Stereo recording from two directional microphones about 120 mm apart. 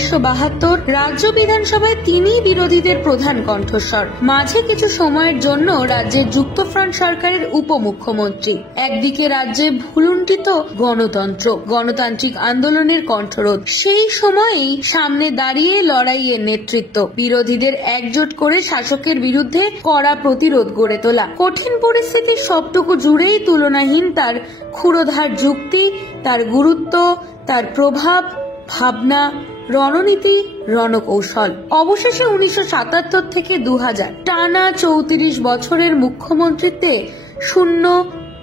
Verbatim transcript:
উনিশশো বাহাত্তর রাজ্য বিধানসভায় তিনি বিরোধীদের প্রধান কণ্ঠস্বর। মাঝে কিছু সময়ের জন্য রাজ্যের যুক্তফ্রন্ট সরকারের উপমুখ্যমন্ত্রী। একদিকে রাজ্যে ভুলুণ্ঠিত গণতন্ত্র, গণতান্ত্রিক আন্দোলনের কণ্ঠরোধ, সেই সময়েই সামনে দাঁড়িয়ে লড়াইয়ের নেতৃত্ব, বিরোধীদের একজোট করে শাসকের বিরুদ্ধে কড়া প্রতিরোধ গড়ে তোলা। কঠিন পরিস্থিতির সবটুকু জুড়েই তুলনাহীন তার ক্ষুরোধার যুক্তি, তার গুরুত্ব, তার প্রভাব, ভাবনা, রণনীতি, রণকৌশল। অবশেষে উনিশশো সাতাত্তর থেকে দু হাজার টানা চৌত্রিশ বছরের মুখ্যমন্ত্রীত্বে শূন্য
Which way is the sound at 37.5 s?
25° left (ahead or behind).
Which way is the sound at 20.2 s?
25° left (ahead or behind).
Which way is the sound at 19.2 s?
30° left (ahead or behind).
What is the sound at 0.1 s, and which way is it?
A woman's voice, 35° left (ahead or behind).